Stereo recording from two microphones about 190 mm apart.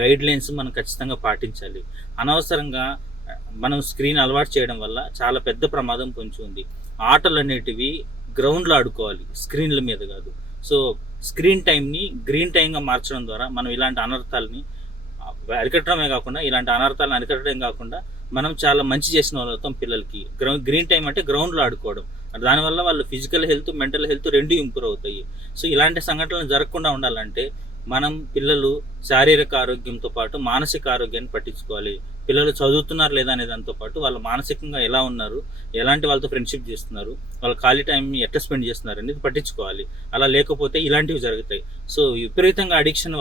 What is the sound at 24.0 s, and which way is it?
Speech, 30° right (ahead or behind).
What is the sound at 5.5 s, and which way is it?
Speech, 10° right (ahead or behind).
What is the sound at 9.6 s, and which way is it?
Speech, 90° right.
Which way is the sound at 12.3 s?
10° right (ahead or behind).